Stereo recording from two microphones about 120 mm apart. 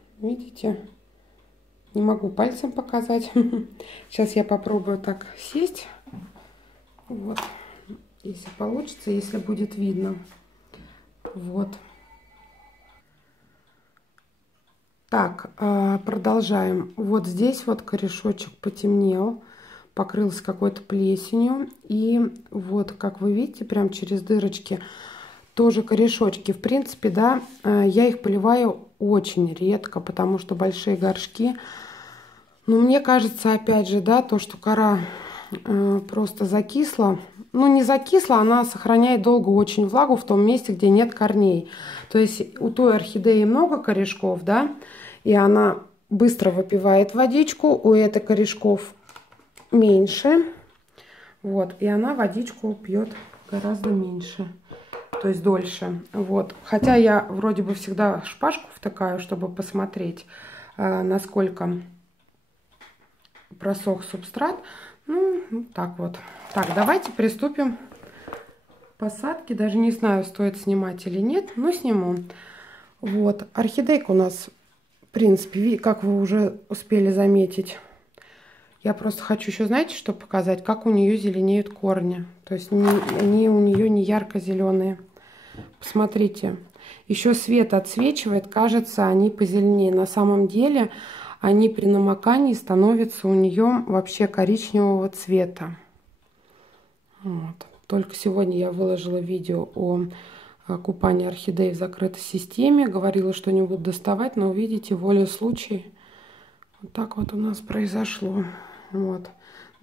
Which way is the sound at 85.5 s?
45° right (ahead or behind).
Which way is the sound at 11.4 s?
45° left (ahead or behind).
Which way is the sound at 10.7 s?
30° left (ahead or behind).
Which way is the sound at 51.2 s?
10° right (ahead or behind).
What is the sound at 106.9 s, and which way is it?
Speech, 45° right (ahead or behind).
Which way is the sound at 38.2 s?
40° left (ahead or behind).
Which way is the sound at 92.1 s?
35° right (ahead or behind).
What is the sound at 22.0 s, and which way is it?
Speech, 35° left (ahead or behind).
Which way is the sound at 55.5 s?
10° right (ahead or behind).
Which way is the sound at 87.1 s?
85° right.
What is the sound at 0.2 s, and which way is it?
A woman's voice, 50° left (ahead or behind).